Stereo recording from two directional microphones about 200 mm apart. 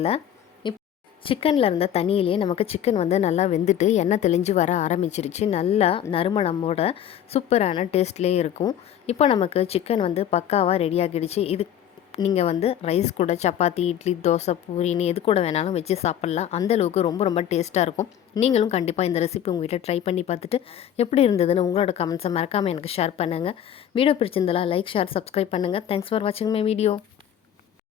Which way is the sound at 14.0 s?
35° left (ahead or behind).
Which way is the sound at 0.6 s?
25° left (ahead or behind).